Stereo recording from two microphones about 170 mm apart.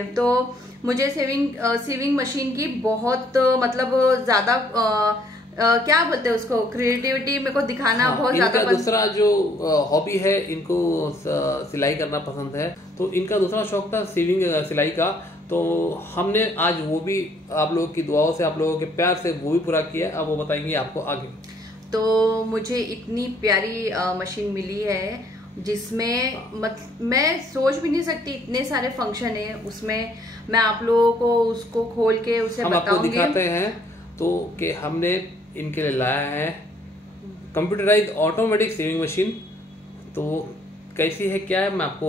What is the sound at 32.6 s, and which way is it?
Speech, 15° left (ahead or behind).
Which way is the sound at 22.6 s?
20° right (ahead or behind).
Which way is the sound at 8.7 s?
20° left (ahead or behind).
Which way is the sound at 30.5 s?
25° right (ahead or behind).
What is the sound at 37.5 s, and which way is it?
Speech, 15° left (ahead or behind).